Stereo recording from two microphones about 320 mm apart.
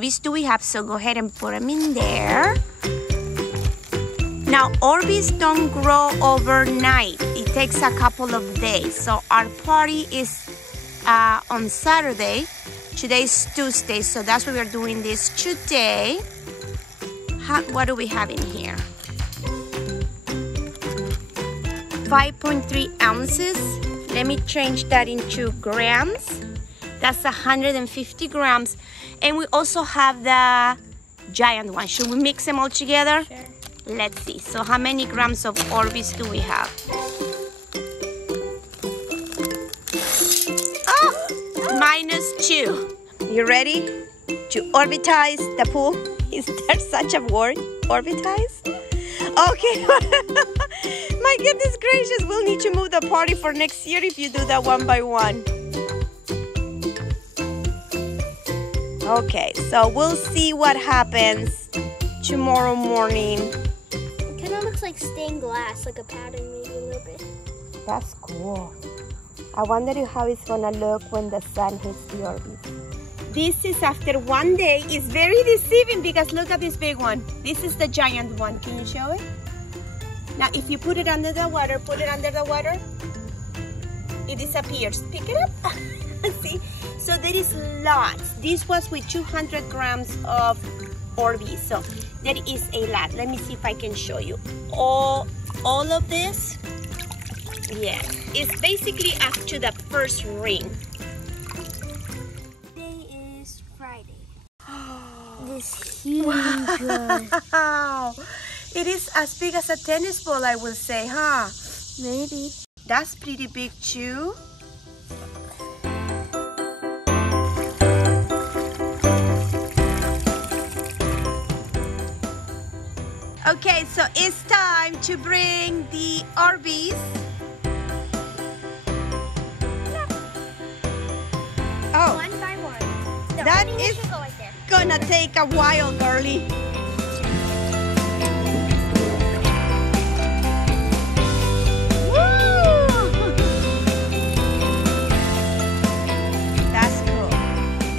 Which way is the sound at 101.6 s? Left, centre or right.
Centre.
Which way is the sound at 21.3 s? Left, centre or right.
Centre.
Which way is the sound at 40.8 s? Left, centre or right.
Centre.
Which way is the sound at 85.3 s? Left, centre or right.
Centre.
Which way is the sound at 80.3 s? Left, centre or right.
Centre.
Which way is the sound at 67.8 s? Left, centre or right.
Centre.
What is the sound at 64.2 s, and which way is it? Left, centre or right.
A child's voice, centre.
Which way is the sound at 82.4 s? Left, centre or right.
Centre.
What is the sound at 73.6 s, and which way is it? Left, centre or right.
Speech, centre.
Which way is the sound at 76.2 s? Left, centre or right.
Centre.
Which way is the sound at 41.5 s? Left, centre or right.
Centre.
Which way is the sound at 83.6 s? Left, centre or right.
Centre.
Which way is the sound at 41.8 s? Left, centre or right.
Centre.